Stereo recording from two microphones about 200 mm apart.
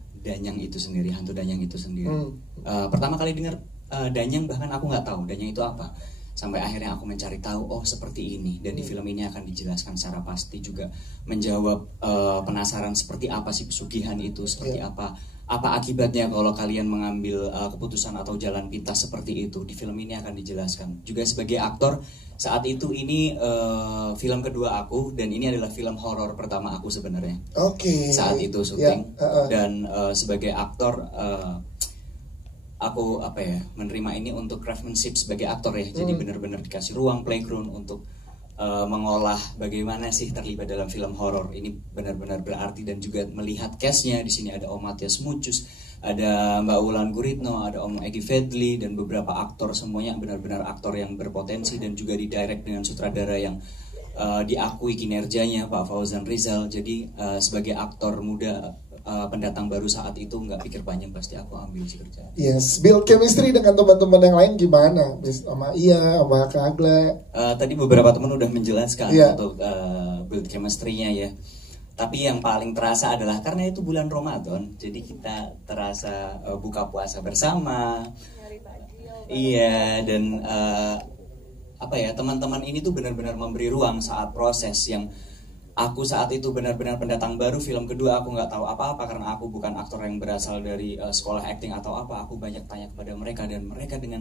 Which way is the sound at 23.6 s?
50° left (ahead or behind).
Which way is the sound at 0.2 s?
50° left (ahead or behind).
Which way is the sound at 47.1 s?
50° left (ahead or behind).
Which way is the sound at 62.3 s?
50° left (ahead or behind).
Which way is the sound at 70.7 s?
50° left (ahead or behind).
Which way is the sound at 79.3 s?
50° left (ahead or behind).